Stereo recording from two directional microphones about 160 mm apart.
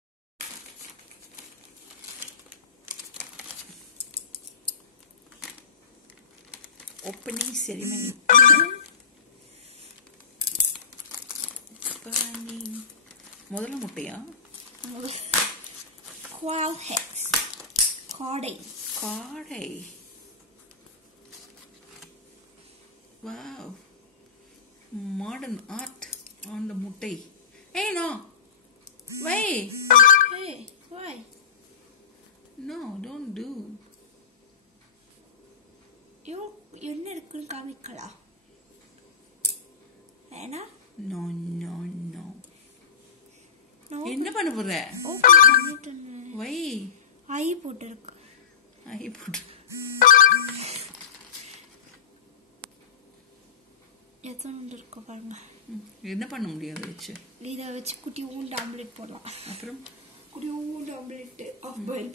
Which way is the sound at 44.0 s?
Centre (ahead or behind).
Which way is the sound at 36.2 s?
45° right (ahead or behind).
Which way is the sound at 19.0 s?
5° left (ahead or behind).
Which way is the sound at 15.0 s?
40° right (ahead or behind).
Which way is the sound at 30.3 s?
40° right (ahead or behind).